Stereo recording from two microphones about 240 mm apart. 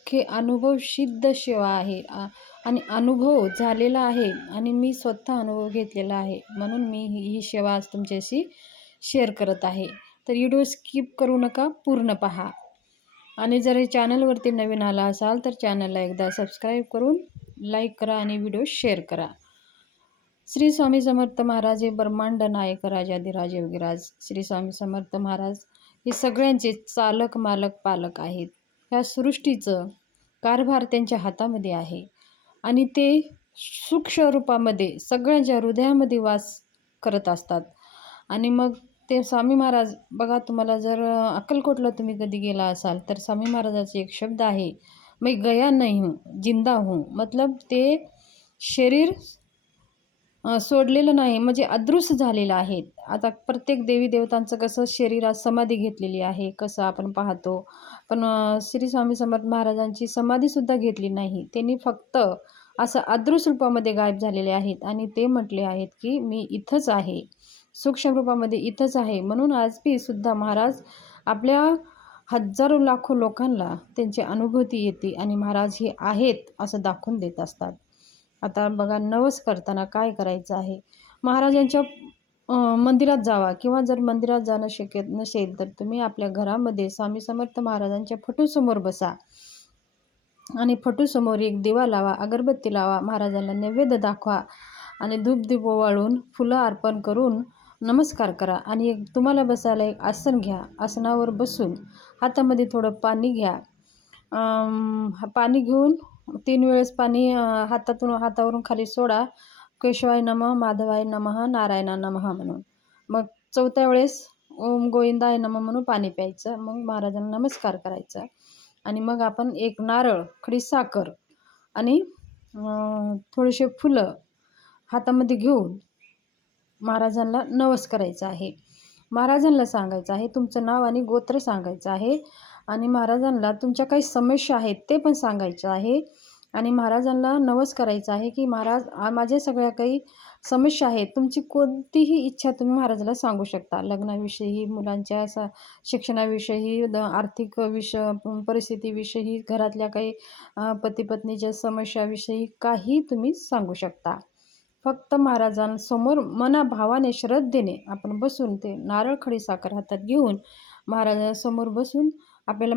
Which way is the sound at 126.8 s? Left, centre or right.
Left.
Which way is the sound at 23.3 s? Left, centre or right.
Left.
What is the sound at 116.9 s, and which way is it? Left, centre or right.
A woman's voice, left.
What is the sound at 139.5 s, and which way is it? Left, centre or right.
Speech, left.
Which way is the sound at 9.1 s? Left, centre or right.
Left.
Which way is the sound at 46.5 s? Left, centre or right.
Left.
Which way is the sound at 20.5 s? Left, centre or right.
Left.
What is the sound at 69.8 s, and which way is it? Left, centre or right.
Speech, left.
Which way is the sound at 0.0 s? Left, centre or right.
Left.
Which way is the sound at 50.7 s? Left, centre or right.
Left.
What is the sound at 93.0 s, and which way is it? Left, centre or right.
Speech, left.